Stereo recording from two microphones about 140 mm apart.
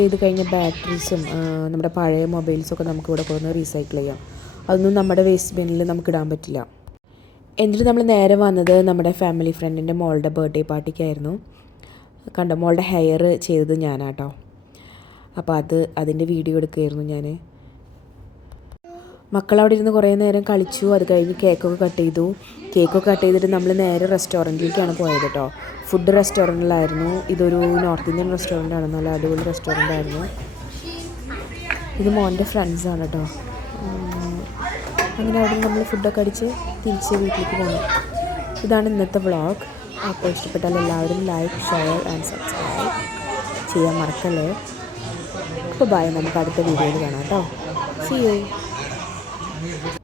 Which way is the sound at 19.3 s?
35° left (ahead or behind).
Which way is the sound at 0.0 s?
35° left (ahead or behind).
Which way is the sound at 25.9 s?
25° left (ahead or behind).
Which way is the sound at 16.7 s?
35° left (ahead or behind).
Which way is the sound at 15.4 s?
40° left (ahead or behind).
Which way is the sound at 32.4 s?
25° left (ahead or behind).